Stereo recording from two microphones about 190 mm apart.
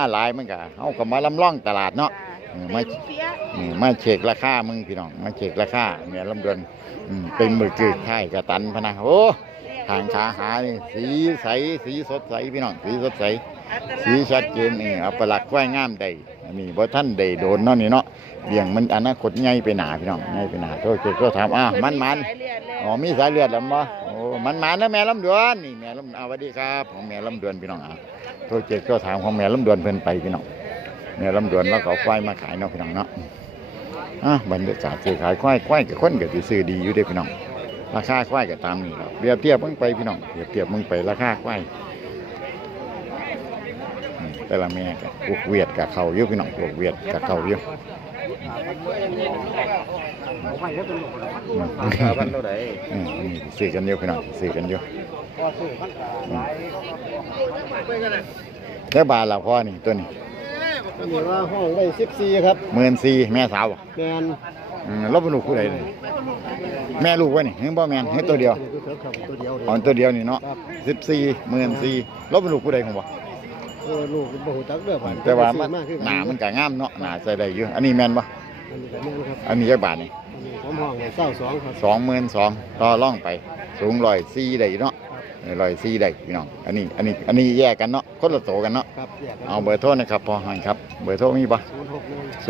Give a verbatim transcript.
หลายมันก็เอาก็มาลำล่องตลาดเนาะมามาเช็คราคามึงพี่น้องมาเช็คราคาเนี่ยลำดวนเป็นมือจืดไทยกระตันพนะโอ้ทางขาหานี่สีใสสีสดใสพี่น้องสีสดใสสีชัดเจนนี่เอาปลักไว้งามได้นี่บ่ท่านได้โดนเนาะนี่เนาะเบี่ยงมันอนาคตใหญ่ไปหนาพี่น้องใหญ่ไปหนาโทษเจ้าถามอ้าวมันมันอ๋อมีสายเลือดแล้วมั้งโอ้มันมันนะแม่ลำดวนนี่แม่ลำเอาสวัสดีครับของแม่ลำดวนพี่น้องอ่ะโทษเจ้าถามของแม่ลำดวนเพิ่นไปพี่น้องแม่ลำดวนแล้วก็ควายมาขายเนาะพี่น้องเนาะอ่ะบรรยากาศซื้อขายควายควายกับคนกับที่ซื้อดีอยู่ด้วยพี่น้องราคาควายกับตามนี่เปรียบเทียบมึงไปพี่น้องเปรียบเทียบมึงไปราคาควายแต่ละแม่กับพวกเวียดกับเขาเยอะพี่น้องพวกเวียดกับเขาเยอะสื่อกันเยอะพี่น้องสื่อกันเยอะแล้วบาทละพ่อนี่ตัวนี้มีว่าห้องได้สิบสี่ครับหมื่นสี่แม่สาวแมนรบลูกคู่ใดเลยแม่ลูกวะนี่เห็นบ่แมนเห็นตัวเดียวอ๋อตัวเดียวนี่เนาะสิบสี่หมื่นสี่รบลูกคู่ใดของบ่เออลูกบ่ฮู้จักเด้อแต่ว่ามันหนามันก็งามเนาะหนาใส่ได้เยอะอันนี้แมนบ่อันนี้จักบาทนี่ผมห้องไว้เก้าสองครับสองหมื่นสองต่อร่องไปสูงร้อยสี่ได้เนาะร้อยสี่ได้พี่น้องอันนี้อันนี้อันนี้แยกกันเนาะคนละโตกันเนาะเอาเบอร์โทรนะครับพอหันครับเบอร์โทรมีปะ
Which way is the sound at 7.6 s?
15° right (ahead or behind).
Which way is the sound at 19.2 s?
Centre (ahead or behind).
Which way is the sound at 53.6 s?
10° right (ahead or behind).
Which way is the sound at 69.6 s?
10° right (ahead or behind).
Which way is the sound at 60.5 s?
60° right (ahead or behind).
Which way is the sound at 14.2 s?
10° right (ahead or behind).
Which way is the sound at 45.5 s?
15° right (ahead or behind).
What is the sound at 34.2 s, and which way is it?
Speech, 20° right (ahead or behind).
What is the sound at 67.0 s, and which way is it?
A man's voice, 15° right (ahead or behind).